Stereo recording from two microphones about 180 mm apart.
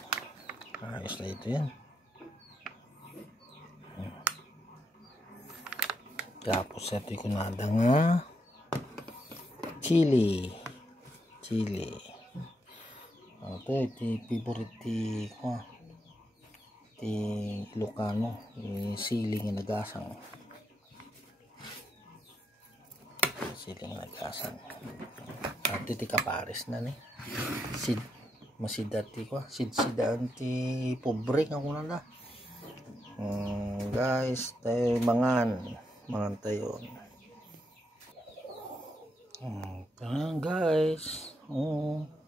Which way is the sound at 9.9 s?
35° left (ahead or behind).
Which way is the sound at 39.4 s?
Centre (ahead or behind).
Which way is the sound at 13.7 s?
10° left (ahead or behind).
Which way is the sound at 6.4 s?
35° left (ahead or behind).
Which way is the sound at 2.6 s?
Centre (ahead or behind).